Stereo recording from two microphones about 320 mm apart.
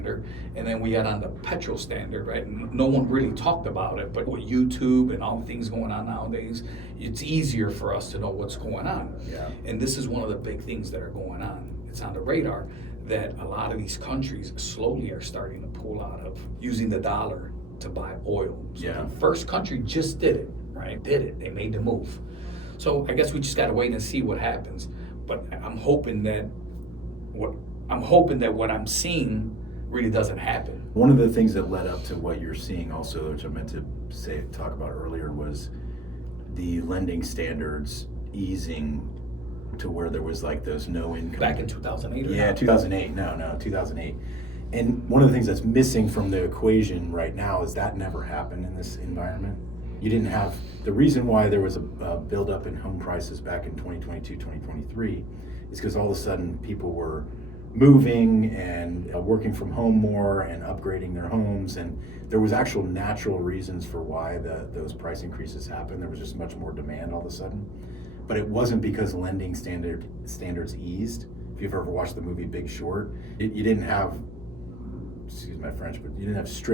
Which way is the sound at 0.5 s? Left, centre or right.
Centre.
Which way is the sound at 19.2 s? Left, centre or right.
Centre.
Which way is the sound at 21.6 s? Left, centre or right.
Centre.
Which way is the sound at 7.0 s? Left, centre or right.
Centre.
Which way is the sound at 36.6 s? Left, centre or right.
Centre.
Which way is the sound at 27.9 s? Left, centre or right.
Centre.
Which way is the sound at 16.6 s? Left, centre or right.
Centre.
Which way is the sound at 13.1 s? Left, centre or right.
Centre.